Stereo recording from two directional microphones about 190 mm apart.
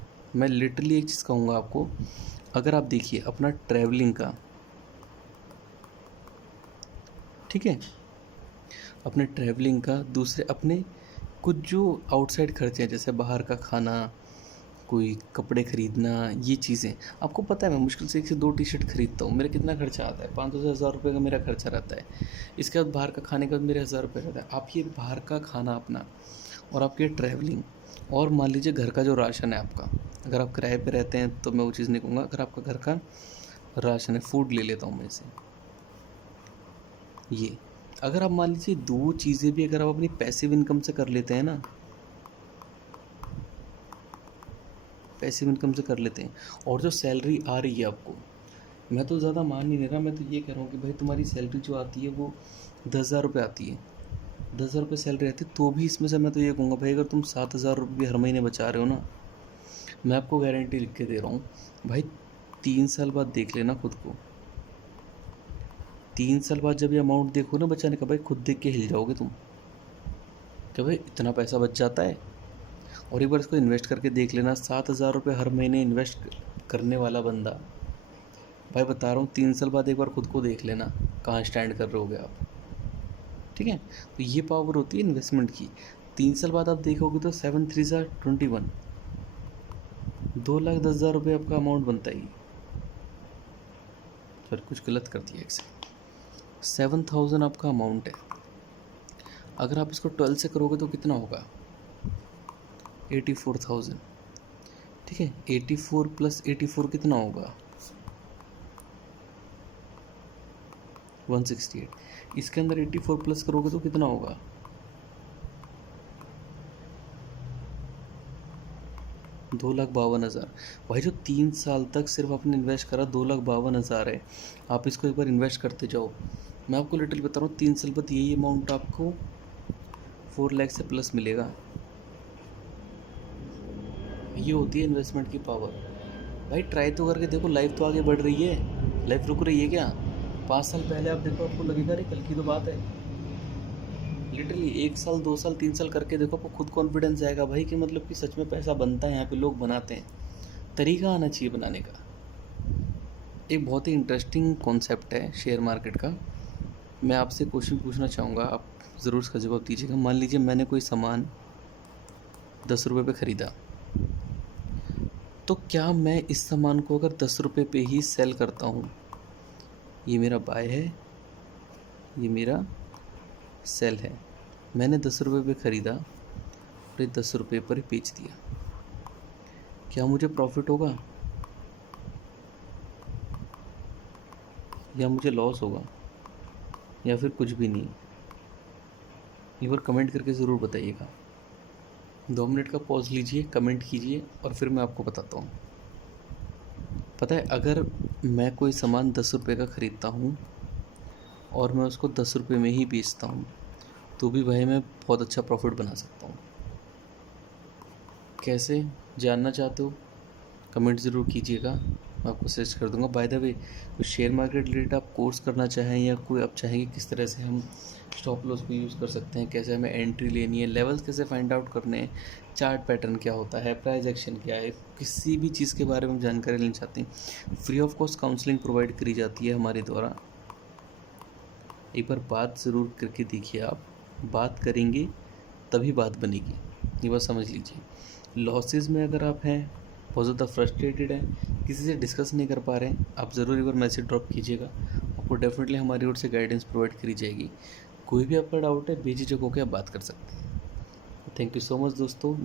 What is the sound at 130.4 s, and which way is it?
Speech, 50° right (ahead or behind).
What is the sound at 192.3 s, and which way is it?
Speech, 45° right (ahead or behind).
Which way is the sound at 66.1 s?
50° right (ahead or behind).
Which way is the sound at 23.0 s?
50° right (ahead or behind).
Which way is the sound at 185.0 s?
45° right (ahead or behind).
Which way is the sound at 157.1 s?
60° right (ahead or behind).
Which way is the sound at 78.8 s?
50° right (ahead or behind).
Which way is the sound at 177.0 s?
60° right (ahead or behind).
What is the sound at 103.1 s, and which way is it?
Speech, 55° right (ahead or behind).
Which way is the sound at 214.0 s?
40° right (ahead or behind).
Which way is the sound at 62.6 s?
55° right (ahead or behind).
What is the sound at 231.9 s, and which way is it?
Speech, 50° right (ahead or behind).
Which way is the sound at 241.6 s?
50° right (ahead or behind).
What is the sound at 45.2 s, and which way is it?
Speech, 55° right (ahead or behind).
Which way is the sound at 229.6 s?
55° right (ahead or behind).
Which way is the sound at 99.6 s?
65° right (ahead or behind).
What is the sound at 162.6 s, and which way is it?
Speech, 60° right (ahead or behind).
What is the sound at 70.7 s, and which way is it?
Speech, 45° right (ahead or behind).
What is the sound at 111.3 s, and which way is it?
Speech, 50° right (ahead or behind).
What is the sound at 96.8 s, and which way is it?
Speech, 65° right (ahead or behind).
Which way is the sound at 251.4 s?
35° right (ahead or behind).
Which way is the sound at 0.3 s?
55° right (ahead or behind).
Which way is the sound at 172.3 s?
55° right (ahead or behind).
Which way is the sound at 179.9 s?
50° right (ahead or behind).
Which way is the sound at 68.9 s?
50° right (ahead or behind).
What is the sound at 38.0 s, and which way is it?
Speech, 50° right (ahead or behind).